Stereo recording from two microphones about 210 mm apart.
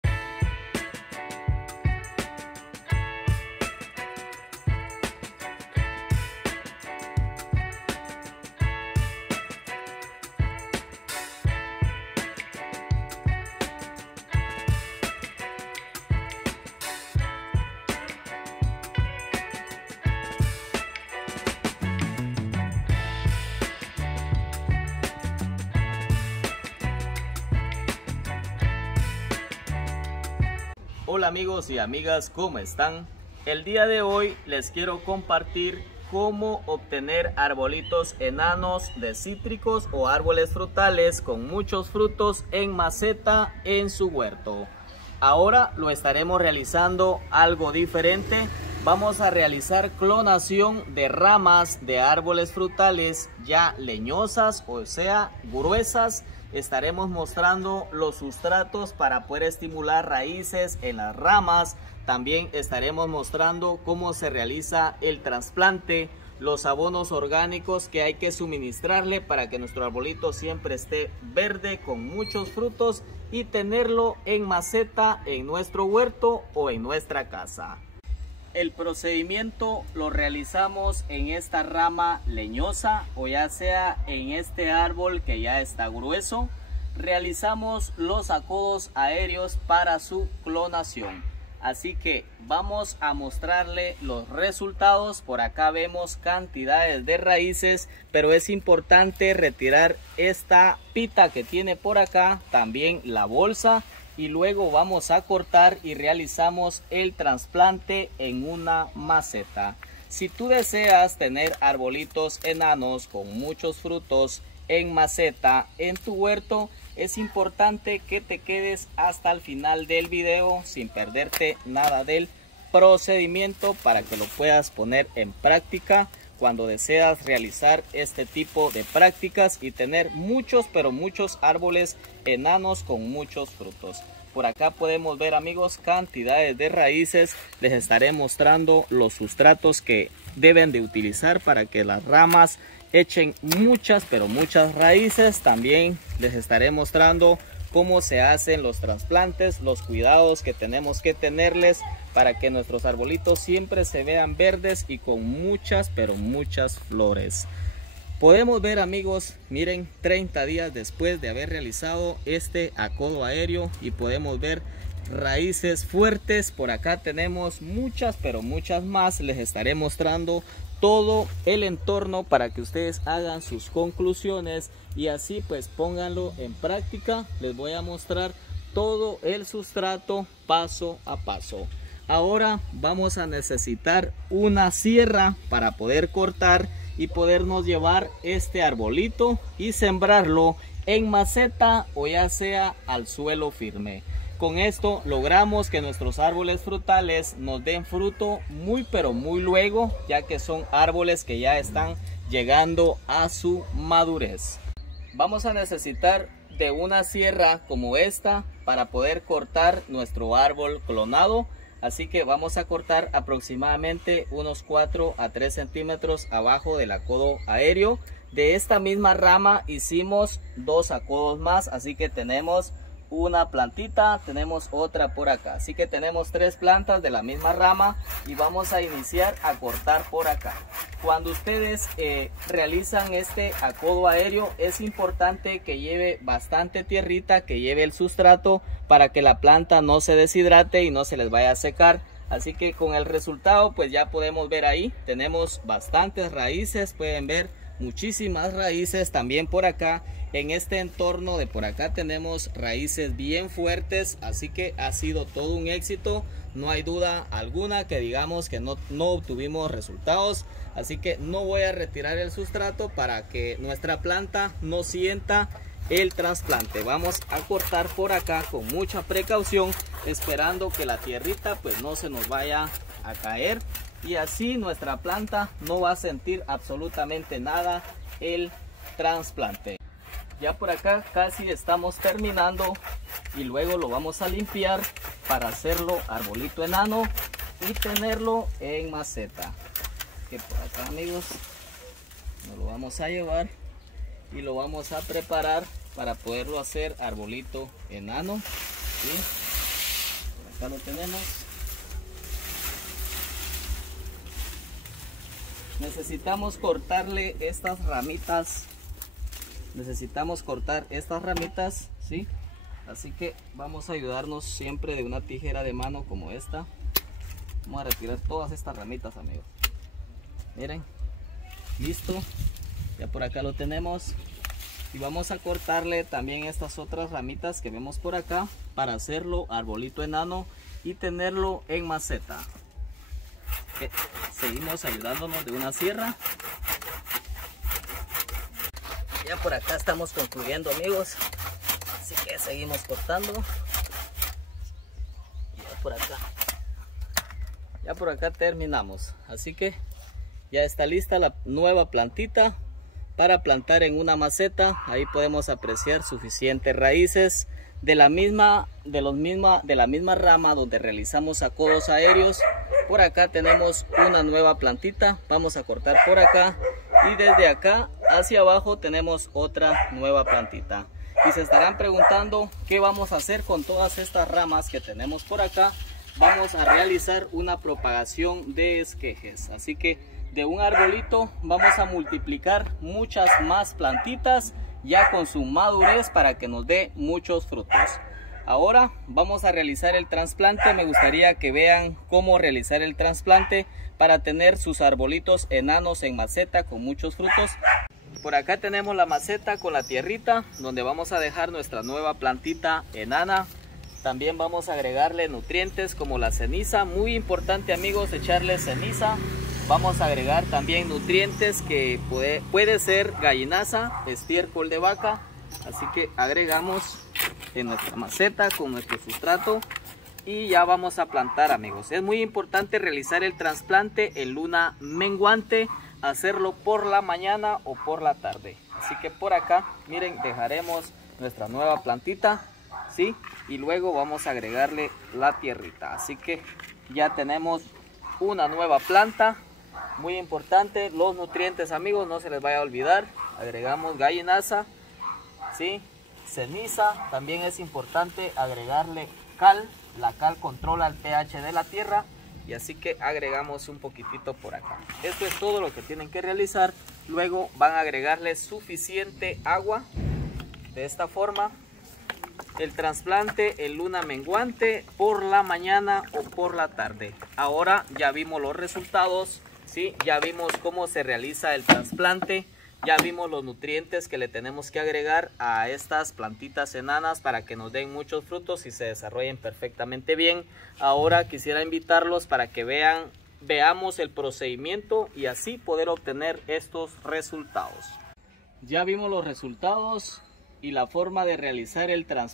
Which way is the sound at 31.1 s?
15° right (ahead or behind).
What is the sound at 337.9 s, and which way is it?
Sawing, centre (ahead or behind).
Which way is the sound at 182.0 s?
45° right (ahead or behind).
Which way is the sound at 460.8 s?
5° right (ahead or behind).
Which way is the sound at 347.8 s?
20° right (ahead or behind).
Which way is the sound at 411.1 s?
5° left (ahead or behind).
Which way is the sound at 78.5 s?
15° right (ahead or behind).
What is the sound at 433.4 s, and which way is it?
Speech, 5° left (ahead or behind).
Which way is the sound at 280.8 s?
30° right (ahead or behind).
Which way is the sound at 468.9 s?
5° left (ahead or behind).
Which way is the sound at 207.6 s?
45° right (ahead or behind).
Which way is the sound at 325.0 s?
25° right (ahead or behind).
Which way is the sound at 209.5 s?
25° right (ahead or behind).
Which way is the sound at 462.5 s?
Centre (ahead or behind).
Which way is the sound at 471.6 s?
25° left (ahead or behind).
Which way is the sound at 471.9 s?
10° left (ahead or behind).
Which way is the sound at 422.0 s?
5° right (ahead or behind).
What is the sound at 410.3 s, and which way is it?
Speech, 5° right (ahead or behind).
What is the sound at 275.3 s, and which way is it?
Speech, 15° right (ahead or behind).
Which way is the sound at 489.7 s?
45° right (ahead or behind).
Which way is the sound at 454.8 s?
5° right (ahead or behind).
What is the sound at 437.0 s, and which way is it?
Speech, 15° right (ahead or behind).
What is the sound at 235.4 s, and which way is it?
Speech, 20° right (ahead or behind).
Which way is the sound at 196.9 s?
45° right (ahead or behind).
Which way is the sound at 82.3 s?
20° right (ahead or behind).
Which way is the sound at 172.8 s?
15° left (ahead or behind).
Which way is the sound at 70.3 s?
15° right (ahead or behind).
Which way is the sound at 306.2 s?
25° right (ahead or behind).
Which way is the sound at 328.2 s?
25° right (ahead or behind).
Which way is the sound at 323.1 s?
40° right (ahead or behind).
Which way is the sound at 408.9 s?
55° right (ahead or behind).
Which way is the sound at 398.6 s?
5° right (ahead or behind).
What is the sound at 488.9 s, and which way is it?
Speech, 45° right (ahead or behind).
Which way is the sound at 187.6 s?
35° right (ahead or behind).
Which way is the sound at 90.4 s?
15° right (ahead or behind).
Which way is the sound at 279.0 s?
25° right (ahead or behind).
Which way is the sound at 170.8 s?
35° right (ahead or behind).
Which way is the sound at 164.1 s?
55° right (ahead or behind).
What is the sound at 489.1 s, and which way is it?
Speech, 20° right (ahead or behind).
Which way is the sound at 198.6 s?
25° right (ahead or behind).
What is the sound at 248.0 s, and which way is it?
Speech, 45° right (ahead or behind).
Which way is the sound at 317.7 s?
20° right (ahead or behind).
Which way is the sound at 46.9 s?
15° right (ahead or behind).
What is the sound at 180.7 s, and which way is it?
Speech, 15° right (ahead or behind).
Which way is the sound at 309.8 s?
15° right (ahead or behind).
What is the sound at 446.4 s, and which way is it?
Speech, 15° right (ahead or behind).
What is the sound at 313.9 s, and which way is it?
Speech, 20° right (ahead or behind).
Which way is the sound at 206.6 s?
20° right (ahead or behind).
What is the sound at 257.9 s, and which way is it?
Speech, 35° right (ahead or behind).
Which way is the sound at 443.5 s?
15° right (ahead or behind).